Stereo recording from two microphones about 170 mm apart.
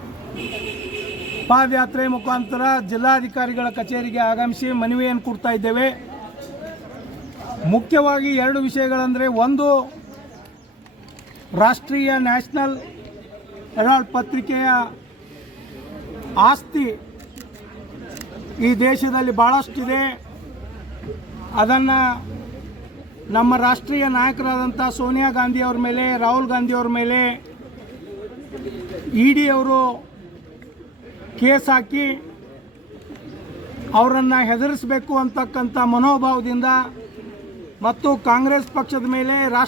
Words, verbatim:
ಪಾದಯಾತ್ರೆ ಮುಖಾಂತರ ಜಿಲ್ಲಾಧಿಕಾರಿಗಳ ಕಚೇರಿಗೆ ಆಗಮಿಸಿ ಮನವಿಯನ್ನು ಕೊಡ್ತಾ ಇದ್ದೇವೆ. ಮುಖ್ಯವಾಗಿ ಎರಡು ವಿಷಯಗಳಂದರೆ, ಒಂದು ರಾಷ್ಟ್ರೀಯ ನ್ಯಾಷನಲ್ ಹೆರಾಲ್ಡ್ ಪತ್ರಿಕೆಯ ಆಸ್ತಿ ಈ ದೇಶದಲ್ಲಿ ಭಾಳಷ್ಟಿದೆ. ಅದನ್ನು ನಮ್ಮ ರಾಷ್ಟ್ರೀಯ ನಾಯಕರಾದಂಥ ಸೋನಿಯಾ ಗಾಂಧಿಯವ್ರ ಮೇಲೆ, ರಾಹುಲ್ ಗಾಂಧಿಯವ್ರ ಮೇಲೆ ಇ ಡಿ ಅವರು ಕೇಸ್ ಹಾಕಿ ಅವರನ್ನು ಹೆದರಿಸಬೇಕು ಅಂತಕ್ಕಂಥ ಮನೋಭಾವದಿಂದ ಮತ್ತು ಕಾಂಗ್ರೆಸ್ ಪಕ್ಷದ ಮೇಲೆ ರಾಷ್ಟ್ರ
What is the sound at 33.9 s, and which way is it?
A man's voice, 30° left (ahead or behind).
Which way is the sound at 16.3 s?
25° left (ahead or behind).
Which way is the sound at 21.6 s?
30° left (ahead or behind).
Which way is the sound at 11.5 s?
30° left (ahead or behind).